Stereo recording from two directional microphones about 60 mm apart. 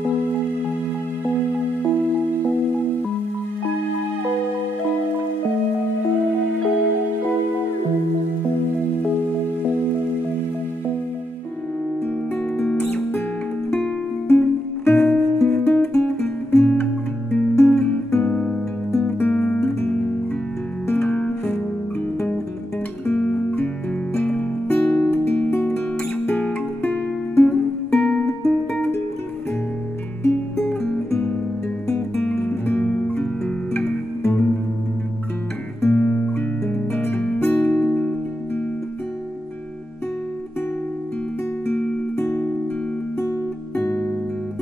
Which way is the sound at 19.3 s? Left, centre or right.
Centre.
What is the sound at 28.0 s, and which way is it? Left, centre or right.
Music, left.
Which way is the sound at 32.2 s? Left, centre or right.
Centre.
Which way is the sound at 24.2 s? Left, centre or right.
Centre.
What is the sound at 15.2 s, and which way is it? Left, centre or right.
Music, left.